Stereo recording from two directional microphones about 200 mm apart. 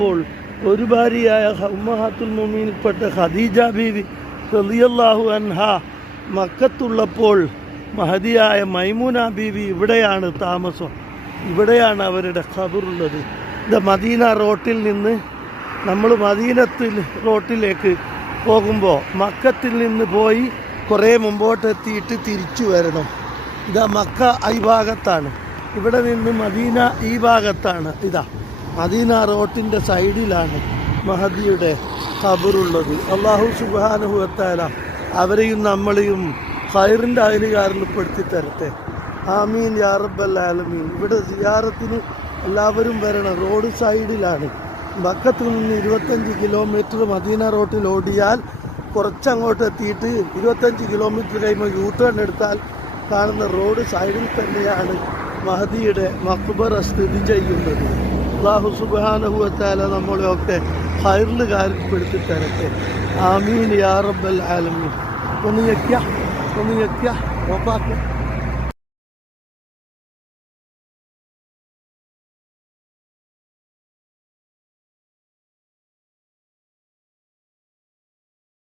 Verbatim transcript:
ഒരു ഭാര്യയായ ഉമ്മഹാത്തുൽ മുഅ്മിനീൻപ്പെട്ട ഖദീജ ബീവി റളിയല്ലാഹു അൻഹാ മക്കത്തുള്ളപ്പോൾ മഹദിയായ മൈമൂന ബീവി ഇവിടെയാണ് താമസം. ഇവിടെയാണ് അവരുടെ ഖബറുള്ളത്. ഇത് മദീന റോട്ടിൽ നിന്ന് നമ്മൾ മദീനത്തിൽ റോട്ടിലേക്ക് പോകുമ്പോൾ മക്കത്തിൽ നിന്ന് പോയി കുറേ മുമ്പോട്ടെത്തിയിട്ട് തിരിച്ചു വരണം. ഇതാ മക്ക ഈ ഭാഗത്താണ്, ഇവിടെ നിന്ന് മദീന ഈ ഭാഗത്താണ്. ഇതാ മദീന റോട്ടിൻ്റെ സൈഡിലാണ് മഹദിയുടെ ഖബറുള്ളത്. അല്ലാഹു സുബ്ഹാനഹു വ തആല അവരെയും നമ്മളെയും ഖൈറിൻ്റെ അയലുകാരിൽ പെടുത്തി തരട്ടെ. ആമീൻ യാ റബ്ബൽ ആലമീൻ. ഇവിടെ സിയാറത്തിന് എല്ലാവരും വരണം. റോഡ് സൈഡിലാണ്. മക്കത്തിൽ നിന്ന് ഇരുപത്തഞ്ച് കിലോമീറ്റർ മദീന റോട്ടിൽ ഓടിയാൽ കുറച്ചങ്ങോട്ട് എത്തിയിട്ട് ഇരുപത്തഞ്ച് കിലോമീറ്റർ കഴിയുമ്പോൾ യൂ ടേൺ എടുത്താൽ കാണുന്ന റോഡ് സൈഡിൽ തന്നെയാണ് മഹദിയുടെ മഖ്ബറ സ്ഥിതി ചെയ്യുന്നത്. അല്ലാഹു സുബ്ഹാനഹു വ തആല നമ്മളെയൊക്കെ ഖൈറിൽ കാര്യപ്പെടുത്തി തരട്ടെ. ആമീൻ യാ റബ്ബൽ ആലമീൻ. ഒന്ന് ഞെക്കിയ ഒന്ന് ഞെക്കിയ ഓപ്പാക്ക.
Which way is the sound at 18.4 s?
15° left (ahead or behind).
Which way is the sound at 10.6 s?
20° left (ahead or behind).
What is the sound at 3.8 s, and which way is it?
Speech, 55° left (ahead or behind).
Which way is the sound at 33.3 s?
15° left (ahead or behind).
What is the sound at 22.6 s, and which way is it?
Speech, 20° right (ahead or behind).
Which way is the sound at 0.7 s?
Centre (ahead or behind).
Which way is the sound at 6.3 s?
10° right (ahead or behind).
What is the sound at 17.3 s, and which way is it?
Speech, 10° left (ahead or behind).